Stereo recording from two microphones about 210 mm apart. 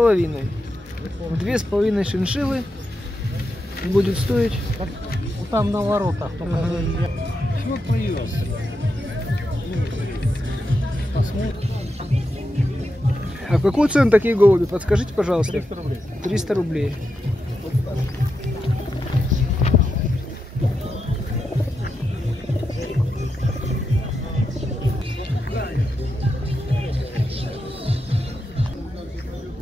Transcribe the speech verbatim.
Две с половиной шиншиллы будет стоить. Там на воротах. Чего появился? Посмотрим. А в какую цену такие голуби? Подскажите, пожалуйста. триста рублей. триста рублей.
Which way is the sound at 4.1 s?
5° right (ahead or behind).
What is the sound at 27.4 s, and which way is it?
Music, 30° right (ahead or behind).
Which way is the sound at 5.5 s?
15° right (ahead or behind).